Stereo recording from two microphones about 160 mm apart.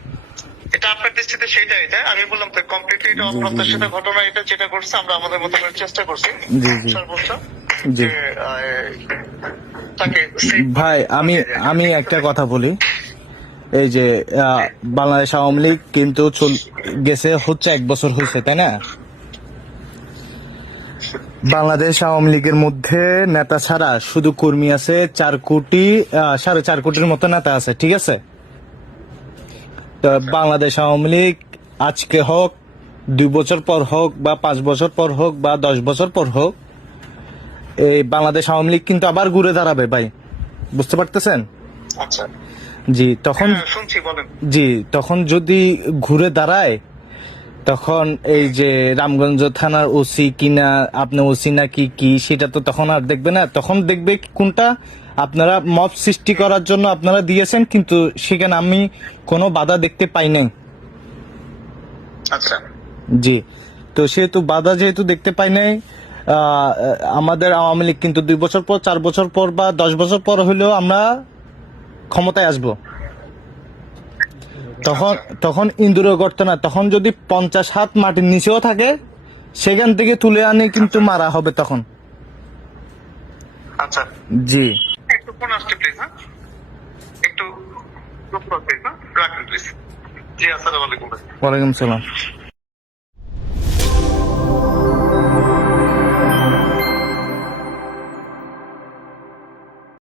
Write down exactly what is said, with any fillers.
এটা আপনার দৃষ্টিতে সেটাই, তাই আমি বললাম তো কমপ্লিটলি এটা অপ্রত্যাশিত ঘটনা। এটা যেটা করছে আমরা আমাদের মতো করে চেষ্টা করছি সর্বোচ্চ যে তাকে। ভাই আমি আমি একটা কথা বলি, এই যে বাংলাদেশ আওয়ামী লীগ কিন্তু গেছে হচ্ছে এক বছর হয়েছে, তাই না? বাংলাদেশ আওয়ামী লীগের মধ্যে নেতা ছাড়া শুধু কর্মী আছে চার কোটি সাড়ে চার কোটির মতো নেতা আছে, ঠিক আছে? তো বাংলাদেশ আওয়ামী লীগ আজকে হোক, দুই বছর পর হোক, বা পাঁচ বছর পর হোক, বা দশ বছর পর হোক, এই বাংলাদেশ আওয়ামী লীগ কিন্তু আবার ঘুরে দাঁড়াবে ভাই, বুঝতে পারতেছেন? আচ্ছা জি, তখন জি তখন যদি ঘুরে দাঁড়ায়, তখন এই যে রামগঞ্জ থানার ওসি কিনা আপনি ওসি নাকি কি সেটা তো তখন আর দেখবে না। তখন দেখবে কোনটা আপনারা মব সৃষ্টি করার জন্য আপনারা দিয়েছেন, কিন্তু সেখানে আমি কোনো বাধা দেখতে পাই নাই। আচ্ছা জি, তো সেহেতু বাধা যেহেতু দেখতে পাই নাই, আমাদের আওয়ামী লীগ কিন্তু দুই বছর পর, চার বছর পর বা দশ বছর পর হলেও আমরা ক্ষমতায় আসব। তখন তখন ইন্দুরে করতে না, তখন যদি পঞ্চাশ হাত মাটির নিচেও থাকে সেখান থেকে তুলে আনে কিন্তু মারা হবে তখন। আচ্ছা জি, একটু ফোন আসছে প্লিজ। হ্যাঁ একটু রাখুন প্লিজ। জি আসসালামু আলাইকুম। ওয়ালাইকুম সালাম।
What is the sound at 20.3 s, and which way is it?
Vehicle, 30° left (ahead or behind).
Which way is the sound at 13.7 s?
35° left (ahead or behind).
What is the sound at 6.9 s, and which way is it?
A man's voice, 15° right (ahead or behind).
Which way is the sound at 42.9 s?
30° left (ahead or behind).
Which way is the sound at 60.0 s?
35° left (ahead or behind).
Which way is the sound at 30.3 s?
40° left (ahead or behind).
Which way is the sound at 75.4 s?
35° left (ahead or behind).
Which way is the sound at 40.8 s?
30° left (ahead or behind).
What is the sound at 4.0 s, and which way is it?
Speech, centre (ahead or behind).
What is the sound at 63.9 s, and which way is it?
Speech, 30° left (ahead or behind).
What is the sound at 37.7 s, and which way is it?
Speech, 35° left (ahead or behind).